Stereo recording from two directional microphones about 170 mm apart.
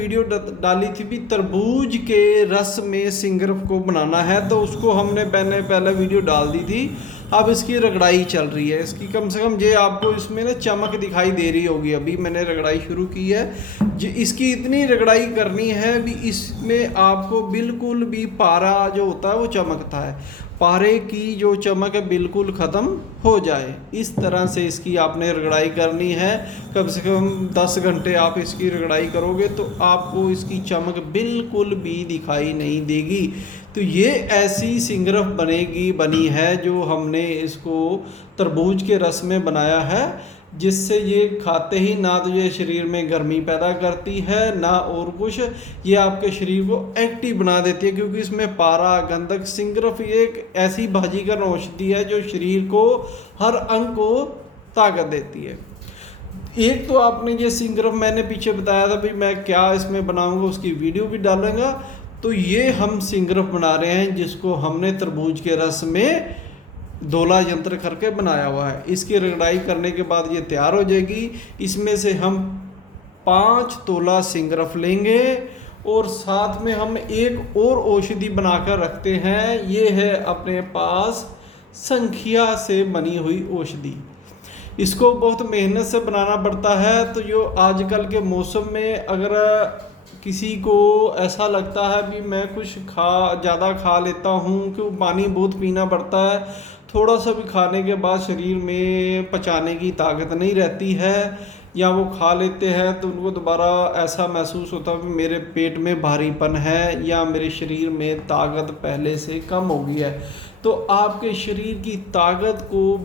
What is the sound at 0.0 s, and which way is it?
Speech, 45° left (ahead or behind).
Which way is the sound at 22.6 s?
55° left (ahead or behind).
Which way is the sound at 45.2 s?
40° left (ahead or behind).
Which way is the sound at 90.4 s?
40° left (ahead or behind).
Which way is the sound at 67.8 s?
55° left (ahead or behind).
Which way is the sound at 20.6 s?
60° left (ahead or behind).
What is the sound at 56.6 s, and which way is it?
A man's voice, 30° left (ahead or behind).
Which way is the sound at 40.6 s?
40° left (ahead or behind).